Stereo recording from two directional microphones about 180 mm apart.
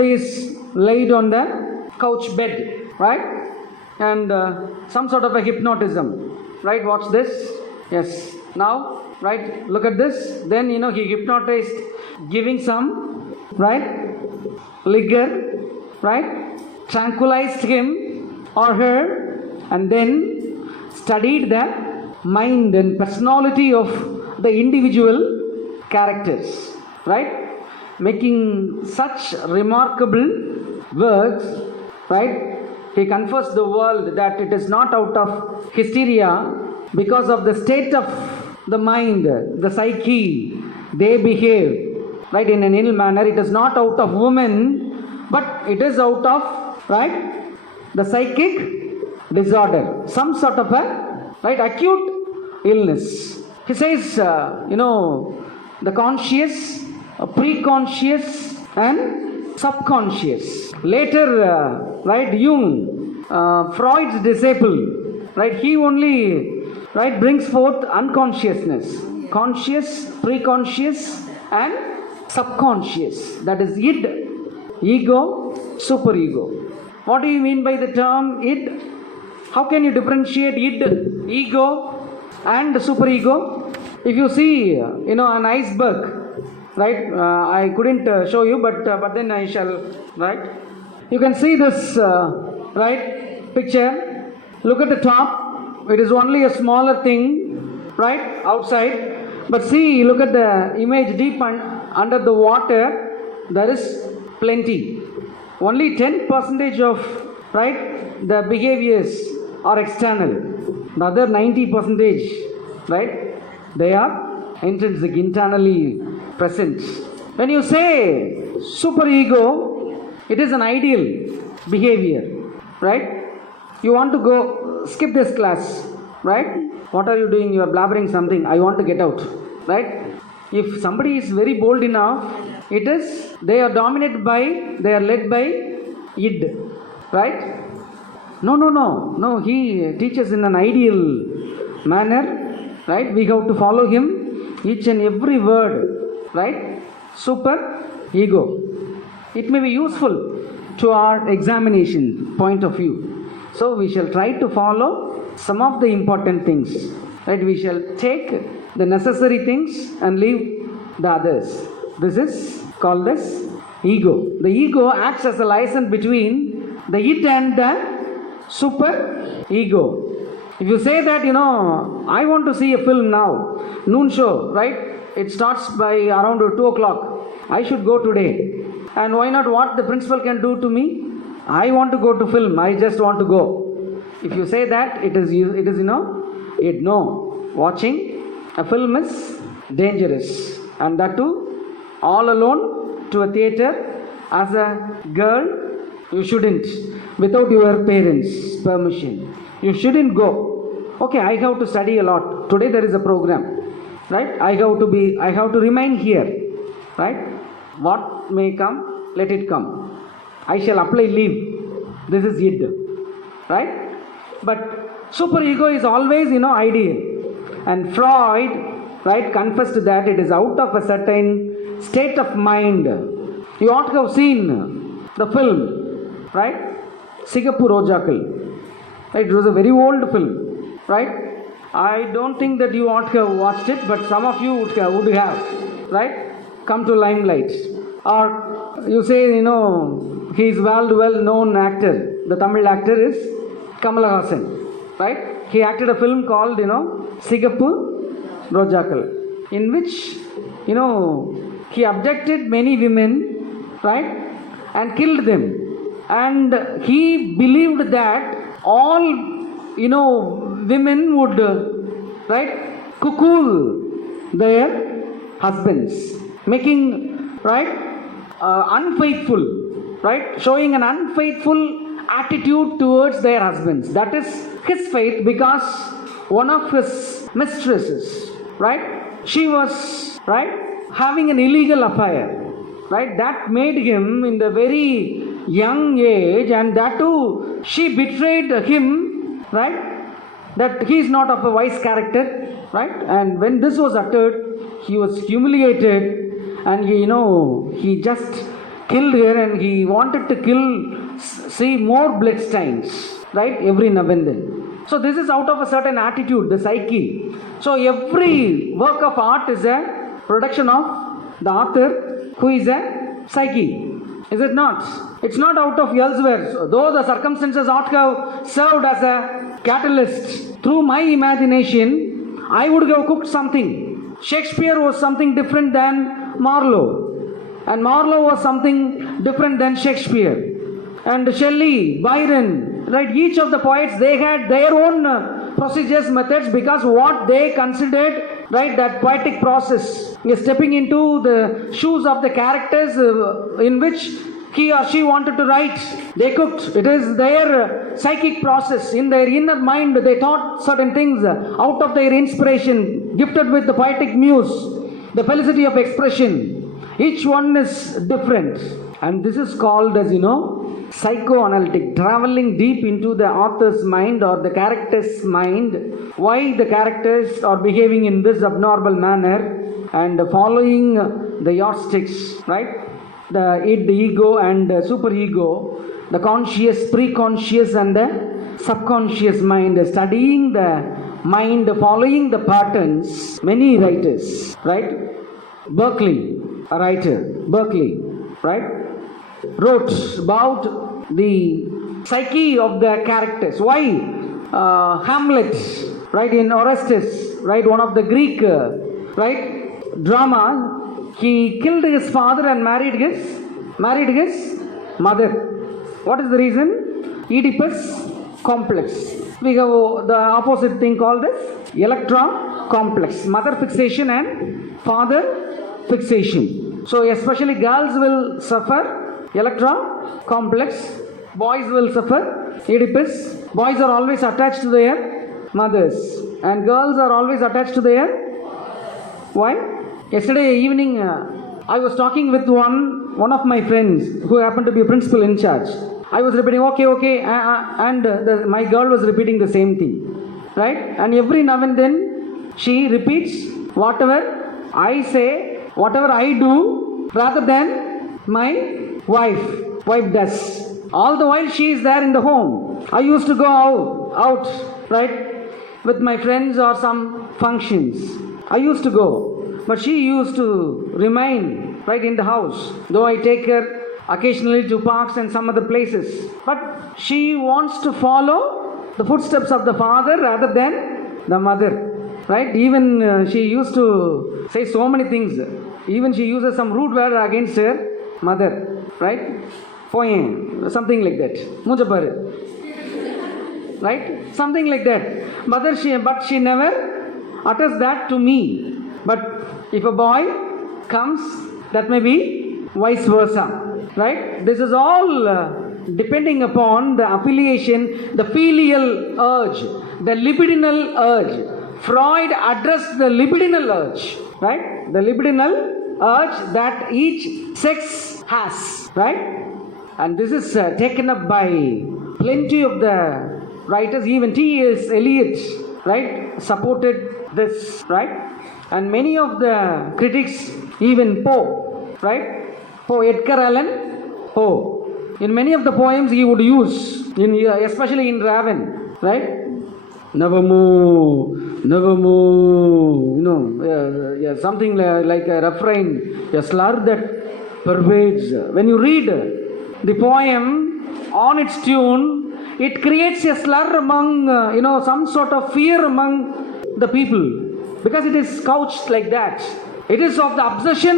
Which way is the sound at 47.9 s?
30° left (ahead or behind).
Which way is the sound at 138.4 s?
30° left (ahead or behind).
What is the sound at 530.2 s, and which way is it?
A man's voice, 30° left (ahead or behind).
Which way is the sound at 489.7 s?
30° left (ahead or behind).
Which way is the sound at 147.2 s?
30° left (ahead or behind).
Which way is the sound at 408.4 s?
40° left (ahead or behind).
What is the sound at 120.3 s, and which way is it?
A woman's voice, 30° left (ahead or behind).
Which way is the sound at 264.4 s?
30° left (ahead or behind).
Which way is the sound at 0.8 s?
30° left (ahead or behind).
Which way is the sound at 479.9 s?
30° left (ahead or behind).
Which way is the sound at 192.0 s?
30° left (ahead or behind).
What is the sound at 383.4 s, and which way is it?
A man's voice, 30° left (ahead or behind).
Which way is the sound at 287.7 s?
30° left (ahead or behind).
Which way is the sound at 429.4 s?
30° left (ahead or behind).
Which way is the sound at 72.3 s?
30° left (ahead or behind).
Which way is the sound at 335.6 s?
30° left (ahead or behind).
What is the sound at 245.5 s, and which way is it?
A man's voice, 30° left (ahead or behind).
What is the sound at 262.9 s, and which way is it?
A man's voice, 35° left (ahead or behind).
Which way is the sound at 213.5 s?
35° left (ahead or behind).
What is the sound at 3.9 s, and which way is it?
A man's voice, 30° left (ahead or behind).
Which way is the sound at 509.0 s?
30° left (ahead or behind).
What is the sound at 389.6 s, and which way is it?
A man's voice, 30° left (ahead or behind).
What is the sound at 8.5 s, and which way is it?
A man's voice, 30° left (ahead or behind).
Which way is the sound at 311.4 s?
30° left (ahead or behind).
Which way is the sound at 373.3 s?
30° left (ahead or behind).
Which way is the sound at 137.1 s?
30° left (ahead or behind).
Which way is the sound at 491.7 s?
30° left (ahead or behind).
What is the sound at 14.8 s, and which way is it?
A woman's voice, 30° left (ahead or behind).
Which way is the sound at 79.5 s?
30° left (ahead or behind).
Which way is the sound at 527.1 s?
30° left (ahead or behind).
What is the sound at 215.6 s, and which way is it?
A man's voice, 30° left (ahead or behind).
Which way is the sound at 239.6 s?
30° left (ahead or behind).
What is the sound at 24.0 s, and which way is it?
A woman's voice, 30° left (ahead or behind).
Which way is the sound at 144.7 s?
30° left (ahead or behind).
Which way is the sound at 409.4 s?
30° left (ahead or behind).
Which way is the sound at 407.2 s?
30° left (ahead or behind).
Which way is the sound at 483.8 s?
30° left (ahead or behind).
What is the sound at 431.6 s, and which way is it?
A man's voice, 30° left (ahead or behind).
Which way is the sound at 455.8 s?
30° left (ahead or behind).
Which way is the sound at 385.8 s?
30° left (ahead or behind).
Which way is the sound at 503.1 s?
30° left (ahead or behind).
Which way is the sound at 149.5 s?
30° left (ahead or behind).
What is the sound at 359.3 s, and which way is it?
A woman's voice, 30° left (ahead or behind).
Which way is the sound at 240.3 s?
30° left (ahead or behind).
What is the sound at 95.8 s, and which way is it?
A woman's voice, 30° left (ahead or behind).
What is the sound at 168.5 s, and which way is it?
A woman's voice, 30° left (ahead or behind).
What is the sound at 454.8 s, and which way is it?
A man's voice, 30° left (ahead or behind).